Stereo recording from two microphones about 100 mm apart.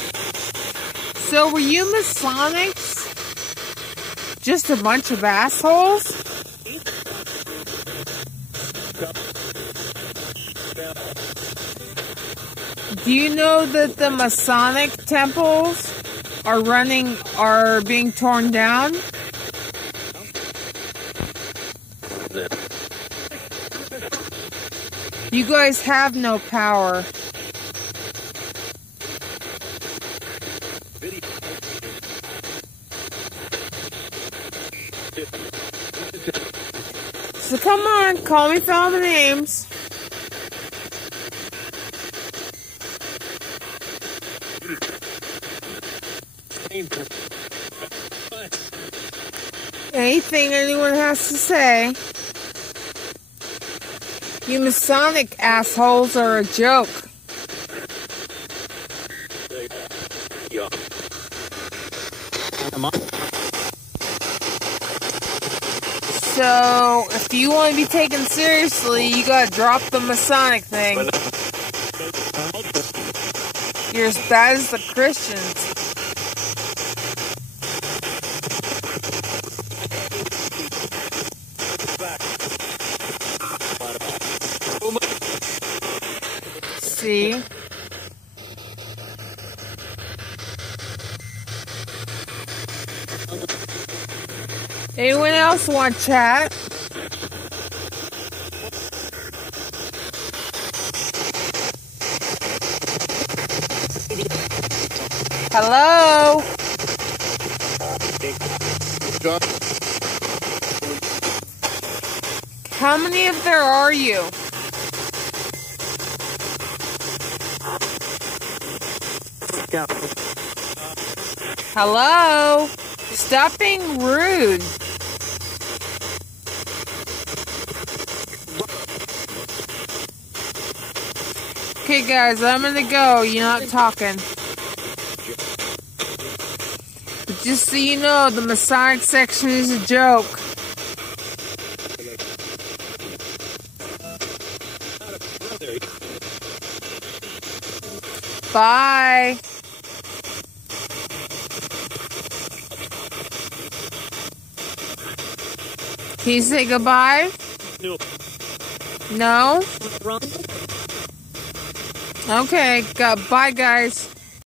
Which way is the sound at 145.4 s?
15° right (ahead or behind).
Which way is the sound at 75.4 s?
25° right (ahead or behind).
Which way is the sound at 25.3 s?
15° left (ahead or behind).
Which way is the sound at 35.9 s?
15° right (ahead or behind).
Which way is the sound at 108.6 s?
10° right (ahead or behind).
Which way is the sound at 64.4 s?
15° right (ahead or behind).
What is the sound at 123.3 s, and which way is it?
Speech, 10° left (ahead or behind).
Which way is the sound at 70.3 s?
10° left (ahead or behind).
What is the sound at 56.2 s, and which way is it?
Speech, centre (ahead or behind).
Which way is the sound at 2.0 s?
Centre (ahead or behind).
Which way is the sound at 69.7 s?
15° right (ahead or behind).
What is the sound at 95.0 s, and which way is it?
Speech, centre (ahead or behind).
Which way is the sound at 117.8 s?
25° right (ahead or behind).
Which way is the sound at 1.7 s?
15° left (ahead or behind).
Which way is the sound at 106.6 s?
15° right (ahead or behind).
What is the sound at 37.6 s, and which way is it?
A woman's voice, 10° left (ahead or behind).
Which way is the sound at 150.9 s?
20° right (ahead or behind).